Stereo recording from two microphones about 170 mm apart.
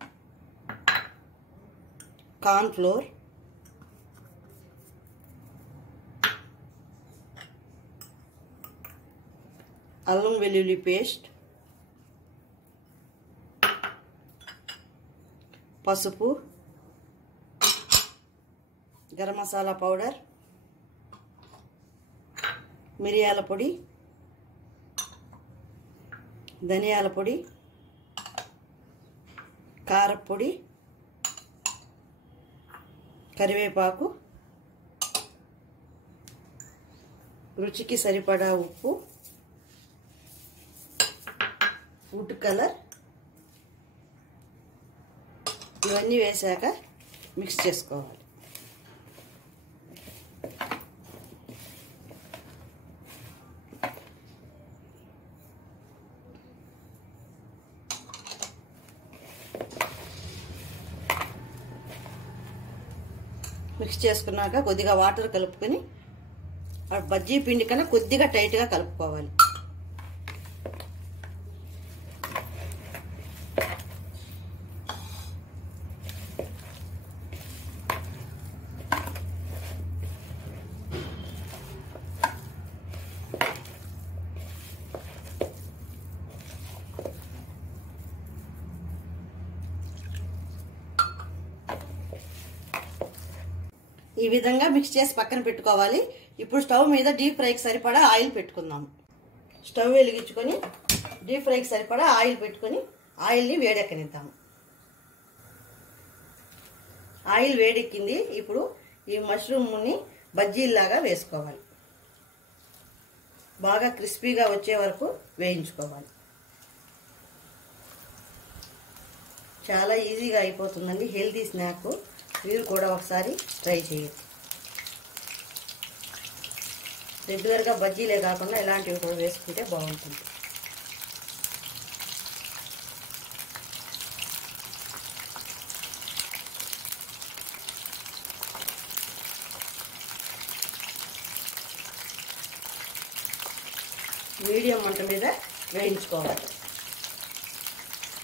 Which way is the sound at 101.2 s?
35° left (ahead or behind).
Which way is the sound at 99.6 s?
40° left (ahead or behind).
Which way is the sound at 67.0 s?
50° right (ahead or behind).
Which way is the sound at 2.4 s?
45° right (ahead or behind).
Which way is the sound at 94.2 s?
50° right (ahead or behind).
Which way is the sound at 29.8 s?
55° right (ahead or behind).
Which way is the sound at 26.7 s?
60° right (ahead or behind).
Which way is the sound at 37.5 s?
65° right (ahead or behind).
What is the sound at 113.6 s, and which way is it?
Speech, 40° left (ahead or behind).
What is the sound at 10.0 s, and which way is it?
Speech, 65° right (ahead or behind).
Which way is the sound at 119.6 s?
40° left (ahead or behind).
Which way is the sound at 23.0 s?
55° right (ahead or behind).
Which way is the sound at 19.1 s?
60° right (ahead or behind).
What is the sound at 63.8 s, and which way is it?
A woman's voice, 65° right (ahead or behind).